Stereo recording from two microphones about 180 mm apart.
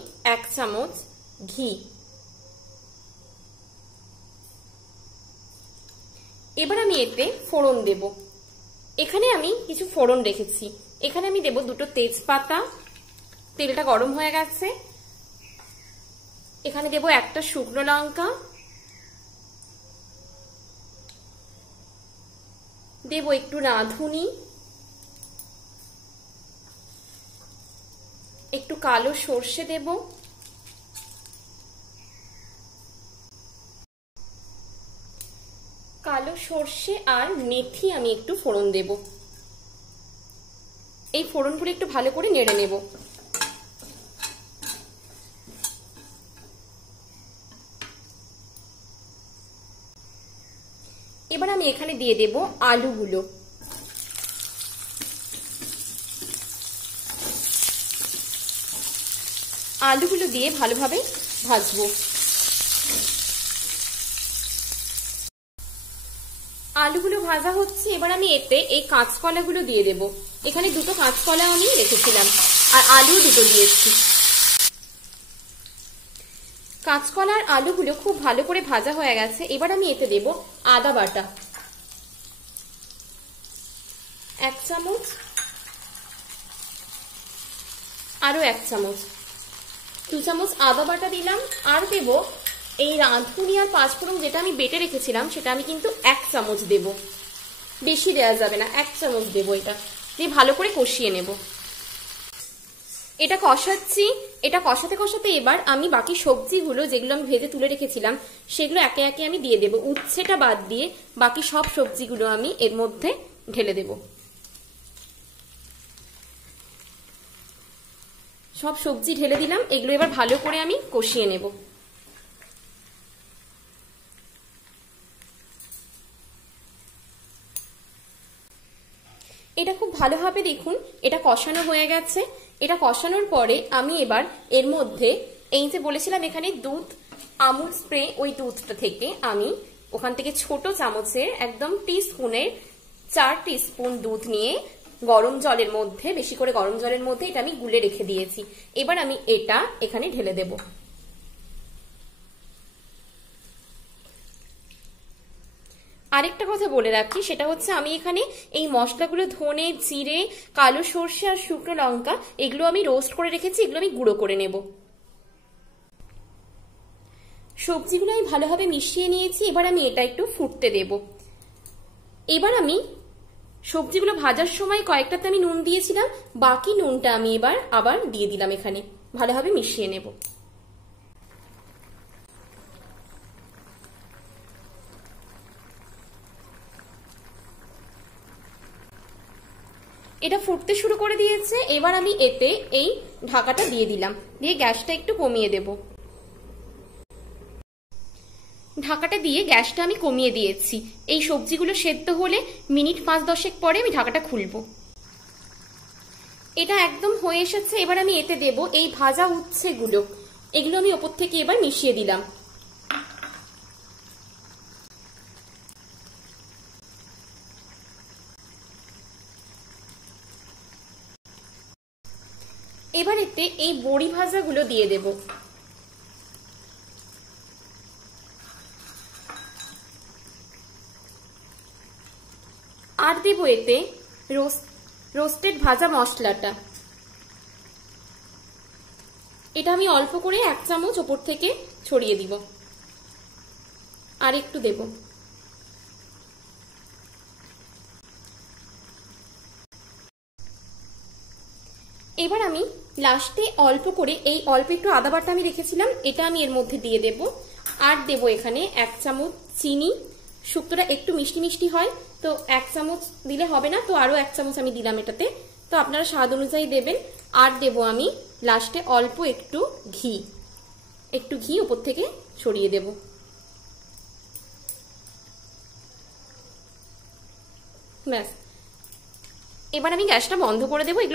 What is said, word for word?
এক চামচ ঘি। এবার আমি এতে ফোড়ন দেব। এখানে আমি কিছু ফোড়ন রেখেছি। এখানে আমি দেব দুটো তেজপাতা, তেলটা গরম হয়ে গেছে। এখানে দেব একটা শুকনো লঙ্কা, দেব একটু রাঁধুনি, একটু কালো সর্ষে দেব, কালো সর্ষে আর মেথি আমি একটু ফোড়ন দেব। এই ফোড়নগুলো একটু ভালো করে নেড়ে নেব। এবার আমি এখানে দিয়ে দেব আলুগুলো। আলুগুলো দিয়ে ভালোভাবে ভাজবো। আলুগুলো ভাজা হচ্ছে। এবার আমি এতে এই কাঁচকলাগুলো দিয়ে দেব। এখানে দুটো কাঁচকলা আমি রেখেছিলাম আর আলু দুটো দিয়েছি। কাঁচকলা আর আলুগুলো খুব ভালো করে ভাজা হয়ে গেছে। এবার আমি এতে দেব আদা বাটা এক চামচ, আরো এক চামচ, দু চামচ আদা বাটা দিলাম। আর দেব এই রাঁধুনি আর পাঁচফোড়ন যেটা আমি বেটে রেখেছিলাম সেটা আমি কিন্তু এক চামচ দেব, বেশি দেওয়া যাবে না, এক চামচ দেব। এটা দিয়ে ভালো করে কষিয়ে নেব। এটা কষাচ্ছি। এটা কষাতে কষাতে এবার আমি বাকি সবজিগুলো যেগুলো আমি ভেজে তুলে রেখেছিলাম সেগুলো একে একে আমি দিয়ে দেব। উচ্ছেটা বাদ দিয়ে বাকি সব সবজিগুলো আমি এর মধ্যে ঢেলে দেব। সব সবজি ঢেলে দিলাম। এগুলো এবার ভালো করে আমি কষিয়ে নেব। এটা খুব ভালোভাবে দেখুন এটা কষানো হয়ে গেছে। এটা কষানোর পরে আমি এবার এর মধ্যে এই যে বলেছিলাম এখানে দুধ, আমুল স্প্রে, ওই দুধটা থেকে আমি ওখান থেকে ছোট চামচের একদম টিস্পুনের চার টিস্পুন দুধ নিয়ে গরম জলের মধ্যে, বেশি করে গরম জলের মধ্যে এটা আমি গুলে রেখে দিয়েছি। এবার আমি এটা এখানে ঢেলে দেব। আরেকটা কথা বলে রাখি, সেটা হচ্ছে আমি এখানে এই মশলাগুলো ধনে, জিরে, কালো সর্ষে আর শুকনো লঙ্কা এগুলো আমি রোস্ট করে রেখেছি। এগুলো আমি গুঁড়ো করে নেব। সবজিগুলো আমি ভালোভাবে মিশিয়ে নিয়েছি। এবার আমি এটা একটু ফুটতে দেব। এবার আমি সবজিগুলো ভাজার সময় কয়েকটাতে আমি নুন দিয়েছিলাম, বাকি নুনটা আমি এবার আবার দিয়ে দিলাম। এখানে ভালোভাবে মিশিয়ে নেব। এটা ফুটতে শুরু করে দিয়েছে। এবার আমি এতে এই ঢাকাটা দিয়ে দিলাম, দিয়ে গ্যাসটা একটু কমিয়ে দেব। ঢাকাটা দিয়ে গ্যাসটা আমি কমিয়ে দিয়েছি। এই সবজিগুলো সেদ্ধ হলে মিনিট পাঁচ দশেক পরে আমি ঢাকাটা খুলবো। এটা একদম হয়ে এসেছে। এবার আমি এতে দেব এই ভাজা উচ্ছেগুলো। এগুলো আমি ওপর থেকে এবার মিশিয়ে দিলাম। এবার এতে এই বড়ি ভাজাগুলো দিয়ে দেব। আর দেব এতে রোস্টেড ভাজা মশলাটা। এটা আমি অল্প করে এক চামচ ওপর থেকে ছড়িয়ে দিব। আর একটু দেব। এবার আমি লাস্টে অল্প করে এই অল্প একটু আদা বাটা আমি রেখেছিলাম এটা আমি এর মধ্যে দিয়ে দেব। আর দেব এখানে এক চামচ চিনি। শুক্তোটা একটু মিষ্টি মিষ্টি হয়, তো এক চামচ দিলে হবে না, তো আরো এক চামচ আমি দিলাম এটাতে। তো আপনারা স্বাদ অনুযায়ী দেবেন। আর দেব আমি লাস্টে অল্প একটু ঘি, একটু ঘি উপর থেকে ছড়িয়ে দেব। ব্যাস, এবার আমি গ্যাসটা বন্ধ করে দেবো।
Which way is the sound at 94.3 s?
5° right (ahead or behind).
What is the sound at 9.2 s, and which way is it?
A woman's voice, 10° left (ahead or behind).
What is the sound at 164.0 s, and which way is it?
Speech, centre (ahead or behind).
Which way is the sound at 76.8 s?
5° right (ahead or behind).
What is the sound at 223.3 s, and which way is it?
A child's voice, 30° right (ahead or behind).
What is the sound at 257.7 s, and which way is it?
A woman's voice, 35° right (ahead or behind).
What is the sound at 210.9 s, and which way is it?
A woman's voice, 25° right (ahead or behind).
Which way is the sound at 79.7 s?
20° right (ahead or behind).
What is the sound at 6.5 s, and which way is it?
A woman's voice, 10° left (ahead or behind).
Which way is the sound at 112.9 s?
Centre (ahead or behind).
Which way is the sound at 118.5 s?
20° right (ahead or behind).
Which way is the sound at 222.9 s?
15° right (ahead or behind).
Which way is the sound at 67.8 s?
30° right (ahead or behind).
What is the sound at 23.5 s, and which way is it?
A woman's voice, 15° right (ahead or behind).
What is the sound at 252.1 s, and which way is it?
A woman's voice, 5° right (ahead or behind).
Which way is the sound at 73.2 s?
5° right (ahead or behind).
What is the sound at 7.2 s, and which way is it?
A woman's voice, 15° right (ahead or behind).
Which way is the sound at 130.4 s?
30° right (ahead or behind).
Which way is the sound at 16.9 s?
5° right (ahead or behind).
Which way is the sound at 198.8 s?
Centre (ahead or behind).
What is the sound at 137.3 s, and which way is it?
A woman's voice, 15° left (ahead or behind).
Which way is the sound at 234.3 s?
15° right (ahead or behind).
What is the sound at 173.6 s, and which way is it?
A woman's voice, 10° right (ahead or behind).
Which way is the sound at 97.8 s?
20° right (ahead or behind).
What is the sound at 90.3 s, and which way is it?
Speech, 25° right (ahead or behind).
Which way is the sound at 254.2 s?
20° right (ahead or behind).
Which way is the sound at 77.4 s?
15° right (ahead or behind).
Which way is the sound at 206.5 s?
Centre (ahead or behind).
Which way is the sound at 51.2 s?
15° left (ahead or behind).